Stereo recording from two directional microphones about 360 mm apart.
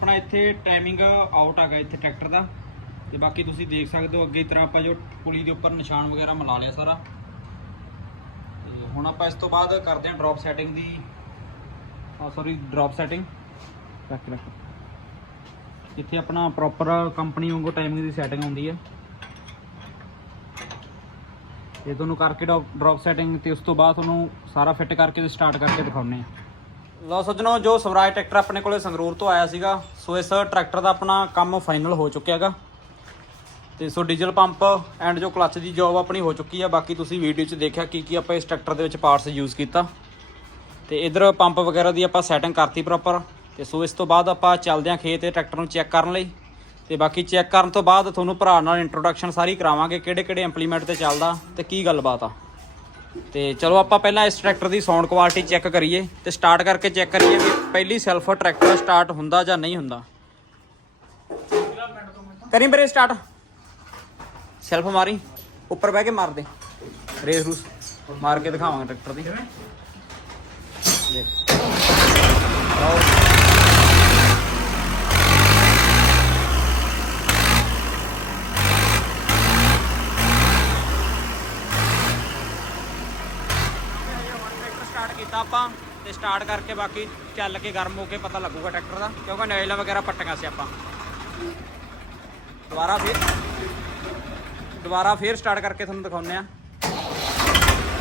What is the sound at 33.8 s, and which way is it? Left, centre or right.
A man's voice, centre.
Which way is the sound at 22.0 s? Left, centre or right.
Centre.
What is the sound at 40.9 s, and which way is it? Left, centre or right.
Speech, centre.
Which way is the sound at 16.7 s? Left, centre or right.
Centre.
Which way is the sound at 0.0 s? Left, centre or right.
Left.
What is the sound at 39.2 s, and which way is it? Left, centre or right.
Speech, centre.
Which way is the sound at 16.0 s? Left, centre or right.
Centre.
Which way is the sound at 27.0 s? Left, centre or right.
Centre.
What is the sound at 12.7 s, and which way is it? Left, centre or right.
A man's voice, centre.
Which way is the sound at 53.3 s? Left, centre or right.
Centre.